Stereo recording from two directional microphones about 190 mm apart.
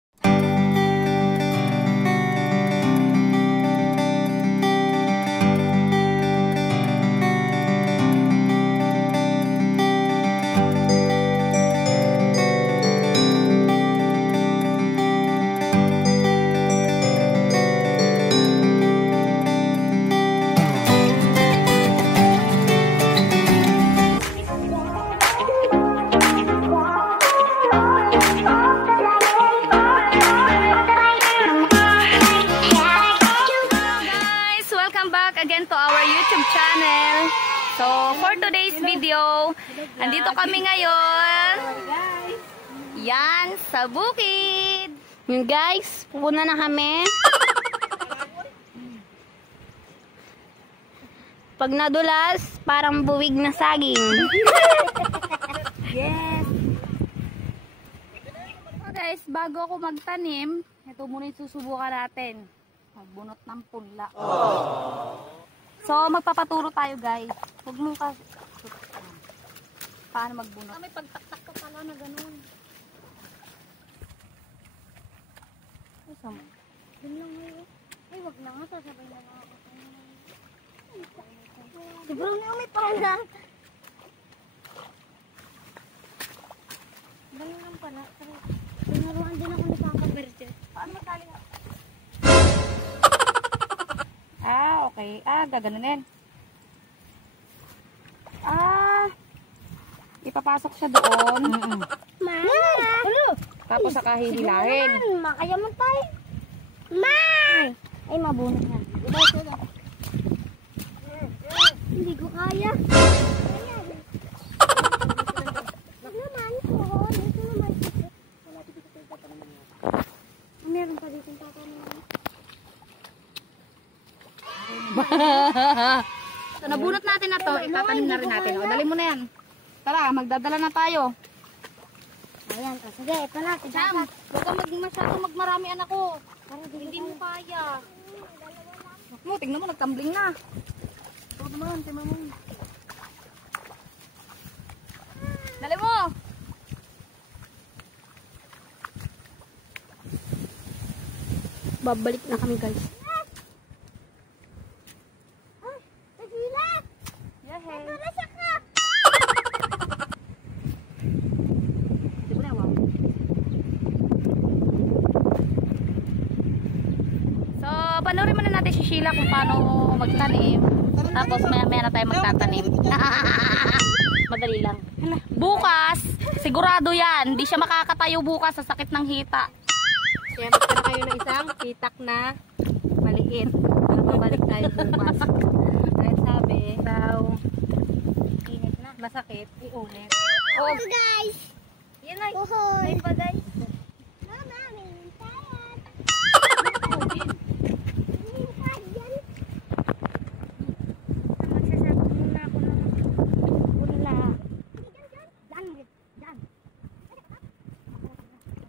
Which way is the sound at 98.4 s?
40° right (ahead or behind).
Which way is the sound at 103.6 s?
50° right (ahead or behind).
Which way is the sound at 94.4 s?
40° right (ahead or behind).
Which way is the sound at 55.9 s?
15° right (ahead or behind).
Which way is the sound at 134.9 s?
15° right (ahead or behind).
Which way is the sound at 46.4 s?
20° right (ahead or behind).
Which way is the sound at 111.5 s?
Centre (ahead or behind).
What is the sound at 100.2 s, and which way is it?
Speech, 40° right (ahead or behind).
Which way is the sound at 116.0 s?
20° left (ahead or behind).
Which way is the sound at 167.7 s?
Centre (ahead or behind).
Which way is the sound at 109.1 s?
Centre (ahead or behind).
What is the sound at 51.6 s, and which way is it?
Speech, 25° right (ahead or behind).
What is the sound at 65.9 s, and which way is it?
A woman's voice, 10° left (ahead or behind).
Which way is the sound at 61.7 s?
5° left (ahead or behind).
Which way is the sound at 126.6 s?
10° right (ahead or behind).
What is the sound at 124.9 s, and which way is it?
Music, centre (ahead or behind).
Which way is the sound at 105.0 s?
35° left (ahead or behind).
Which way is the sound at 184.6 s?
15° left (ahead or behind).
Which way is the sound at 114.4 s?
Centre (ahead or behind).